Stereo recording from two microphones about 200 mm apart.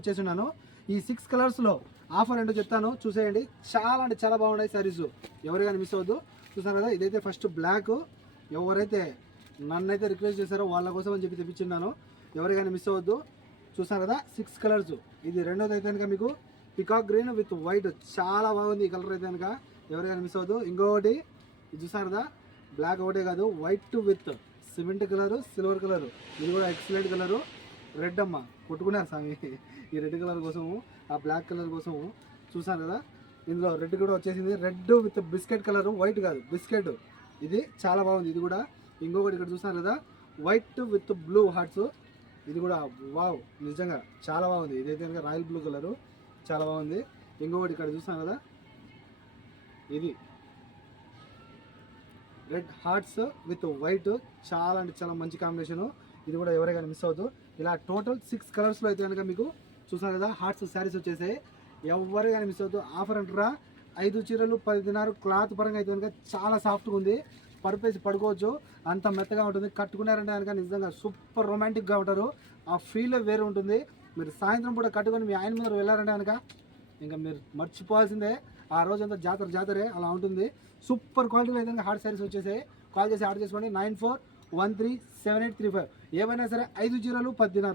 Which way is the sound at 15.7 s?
20° left (ahead or behind).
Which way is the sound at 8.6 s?
20° left (ahead or behind).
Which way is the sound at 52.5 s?
25° left (ahead or behind).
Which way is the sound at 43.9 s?
20° left (ahead or behind).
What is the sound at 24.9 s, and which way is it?
Speech, 20° left (ahead or behind).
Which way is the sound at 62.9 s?
20° left (ahead or behind).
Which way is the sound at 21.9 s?
20° left (ahead or behind).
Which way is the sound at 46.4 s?
20° left (ahead or behind).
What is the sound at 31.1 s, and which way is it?
Speech, 20° left (ahead or behind).